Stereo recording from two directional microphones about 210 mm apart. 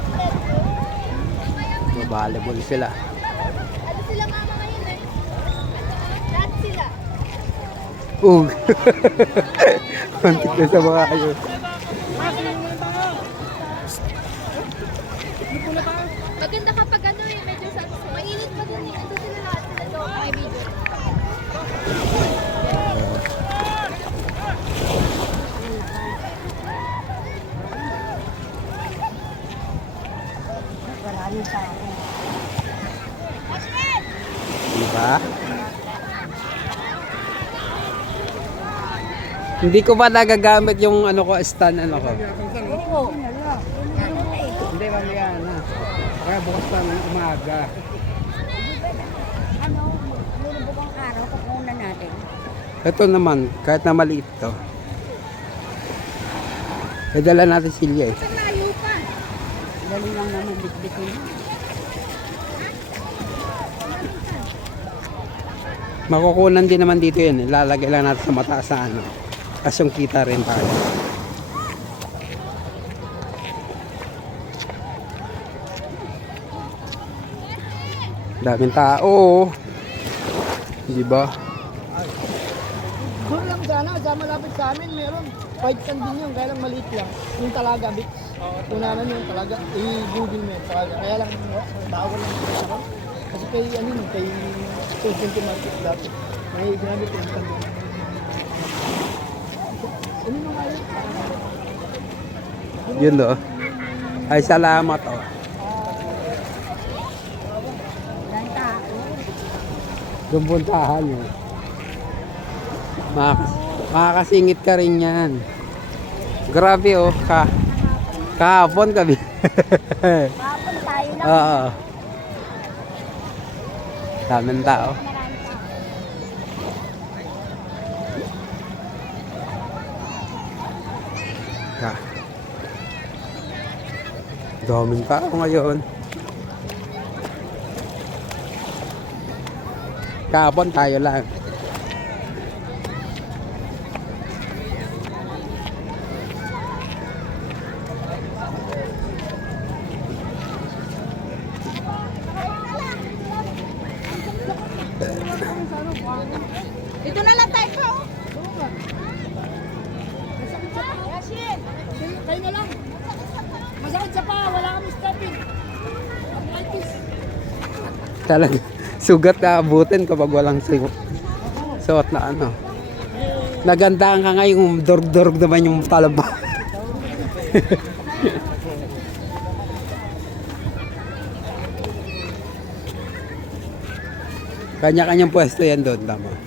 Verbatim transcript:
Volleyball sila. Ano sila mama ngayon eh? Lahat sila. Ug. Kontik na sa mga kayo. Maganda kapag ano eh, medyo sa mainit pa din eh. Ito sila lahat sila doon, may video. Wala yung tao. Diba? Hindi ko pa nagagamit yung ano ko, stand ano ko. Oo. Hindi, mali yan. Kaya bukas pa ng umaga. Ano, lulubog ang araw, kukunan natin. Ito naman, kahit na maliit to. Kadala natin silya eh. Layo pa. Dali lang naman bitbitin. Makukunan din naman dito yun. Lalagay lang natin sa mataas na ano. Kasi yung kita rin tayo. Daming tao. Di ba? Doon lang sana, sa malapit sa amin, meron. Five can din yun, kaya lang maliit lang. Yung talaga, bits. Unanan yung talaga. I-google mo yung talaga. Kaya lang, bawal lang sa ako. Kasi kay, ano nung, kay twenty market dati. May grabe ten can din. Ano nung ayaw? Yun do. Ay, salamat o. Oh. Doon puntahan yun. Makas makakasingit ka rin yan. Grabe oh. Ka kahapon kami. Kahapon tayo lang. Oo. Daming tao. Ka. Daming tao ngayon. Kahapon tayo lang. Ito na lang tayo po. Kayo na lang. Masakit sa pa. Wala kami stopping. Talaga. Sugat na abutin kapag walang suot na ano. Nagandaan ka nga yung dorog-dorog naman yung talaba. Kanya-kanyang pwesto yan doon, tama.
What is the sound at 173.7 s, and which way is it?
A man's voice, 25° left (ahead or behind).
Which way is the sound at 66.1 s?
35° left (ahead or behind).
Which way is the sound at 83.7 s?
25° right (ahead or behind).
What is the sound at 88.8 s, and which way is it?
Speech, 15° right (ahead or behind).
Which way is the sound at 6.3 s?
35° left (ahead or behind).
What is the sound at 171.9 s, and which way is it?
Speech, 5° left (ahead or behind).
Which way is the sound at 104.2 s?
10° left (ahead or behind).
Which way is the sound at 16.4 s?
50° right (ahead or behind).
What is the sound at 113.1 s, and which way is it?
Speech, 25° left (ahead or behind).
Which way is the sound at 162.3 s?
35° left (ahead or behind).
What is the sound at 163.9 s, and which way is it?
Speech, 35° left (ahead or behind).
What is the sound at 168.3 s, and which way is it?
A man's voice, 25° left (ahead or behind).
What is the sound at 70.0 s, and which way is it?
Speech, 35° left (ahead or behind).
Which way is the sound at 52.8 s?
40° left (ahead or behind).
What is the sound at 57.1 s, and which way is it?
Speech, 25° left (ahead or behind).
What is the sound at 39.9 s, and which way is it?
Speech, centre (ahead or behind).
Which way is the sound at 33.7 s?
30° right (ahead or behind).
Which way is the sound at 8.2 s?
5° right (ahead or behind).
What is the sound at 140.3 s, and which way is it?
A man's voice, 25° left (ahead or behind).